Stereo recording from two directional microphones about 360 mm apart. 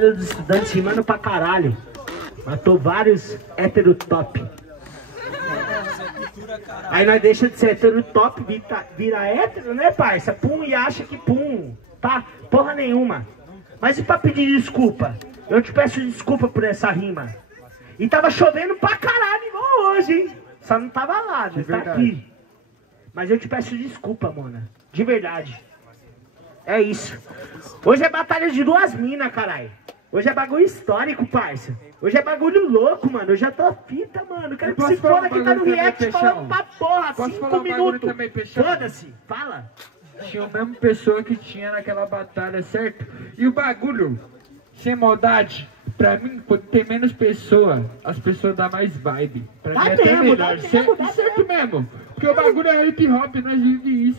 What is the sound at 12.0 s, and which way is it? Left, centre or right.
A man's voice, centre.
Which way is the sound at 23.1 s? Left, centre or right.
Centre.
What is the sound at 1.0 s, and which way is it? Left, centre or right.
A man's voice, centre.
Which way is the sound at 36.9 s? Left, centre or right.
Centre.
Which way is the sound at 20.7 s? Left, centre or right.
Centre.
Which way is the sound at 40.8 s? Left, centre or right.
Centre.